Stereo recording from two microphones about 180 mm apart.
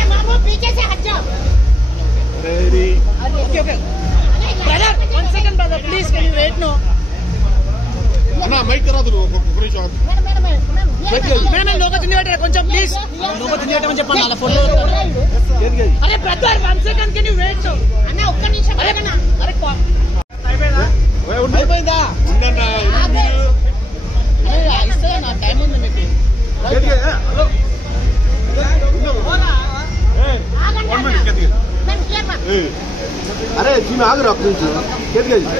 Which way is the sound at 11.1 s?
45° left (ahead or behind).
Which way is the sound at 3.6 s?
45° left (ahead or behind).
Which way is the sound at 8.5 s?
40° left (ahead or behind).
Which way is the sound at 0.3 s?
35° left (ahead or behind).